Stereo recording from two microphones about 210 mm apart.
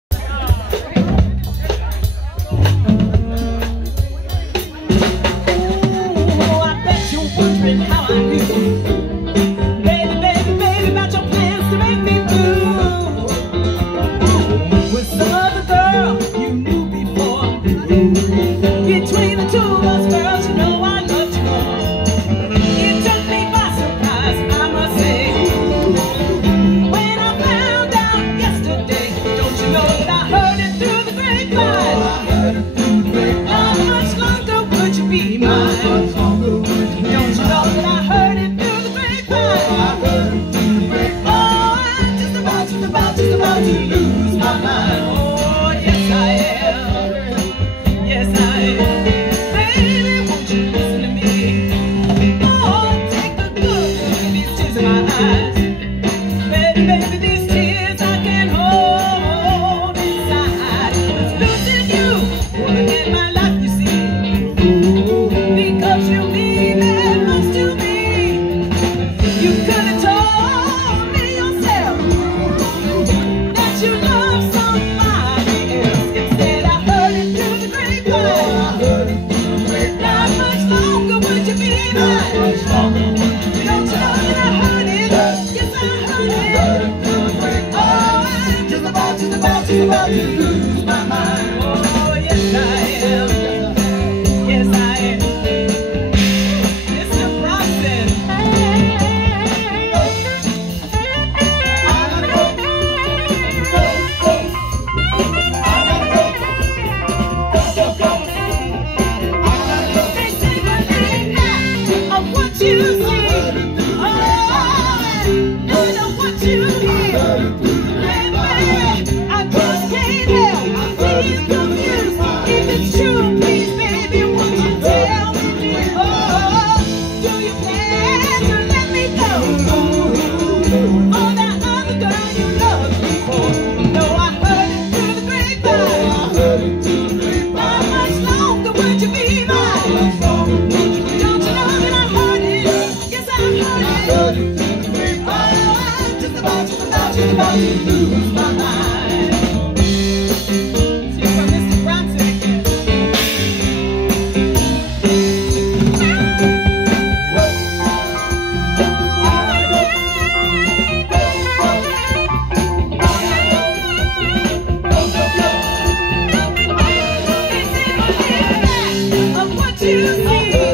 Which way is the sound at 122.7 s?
55° right (ahead or behind).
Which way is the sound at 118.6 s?
55° right (ahead or behind).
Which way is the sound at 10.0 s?
55° right (ahead or behind).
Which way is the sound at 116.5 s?
55° right (ahead or behind).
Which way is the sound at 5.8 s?
55° right (ahead or behind).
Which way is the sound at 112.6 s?
50° right (ahead or behind).